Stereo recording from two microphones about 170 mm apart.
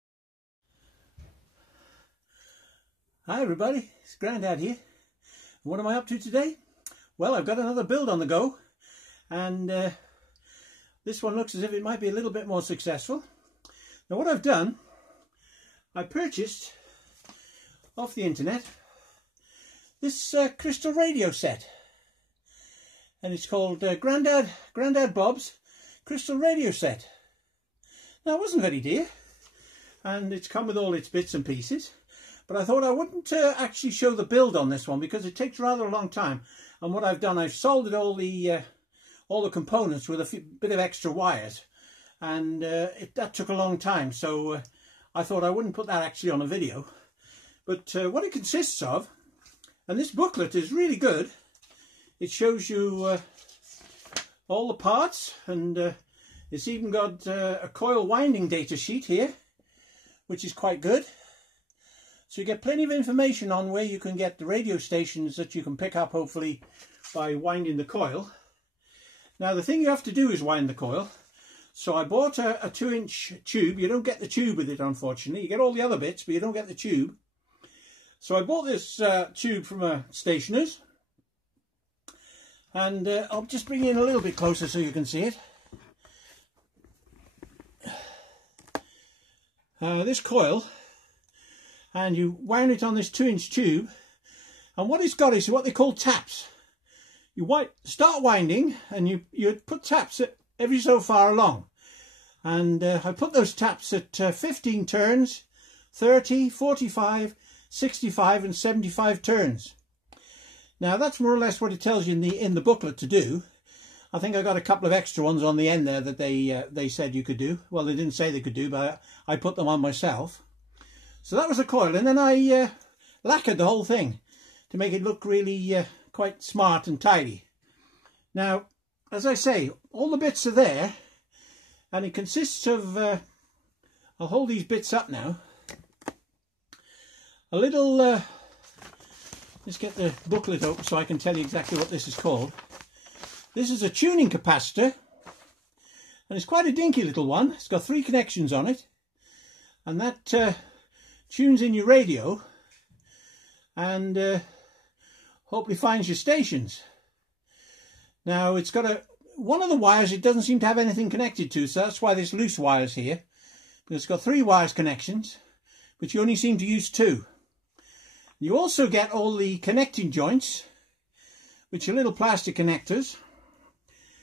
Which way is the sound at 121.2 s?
20° right (ahead or behind).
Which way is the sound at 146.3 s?
25° right (ahead or behind).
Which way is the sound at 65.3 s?
30° right (ahead or behind).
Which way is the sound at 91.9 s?
35° right (ahead or behind).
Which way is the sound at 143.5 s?
30° right (ahead or behind).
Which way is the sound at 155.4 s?
25° right (ahead or behind).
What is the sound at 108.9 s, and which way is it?
Speech, 30° right (ahead or behind).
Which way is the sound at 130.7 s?
30° right (ahead or behind).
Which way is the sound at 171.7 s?
30° right (ahead or behind).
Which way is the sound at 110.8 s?
25° right (ahead or behind).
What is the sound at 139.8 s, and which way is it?
Speech, 30° right (ahead or behind).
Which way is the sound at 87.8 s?
30° right (ahead or behind).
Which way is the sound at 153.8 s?
25° right (ahead or behind).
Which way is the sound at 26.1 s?
30° right (ahead or behind).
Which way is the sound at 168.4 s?
25° right (ahead or behind).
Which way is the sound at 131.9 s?
25° right (ahead or behind).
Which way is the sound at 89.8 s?
40° right (ahead or behind).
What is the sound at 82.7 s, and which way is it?
Speech, 25° right (ahead or behind).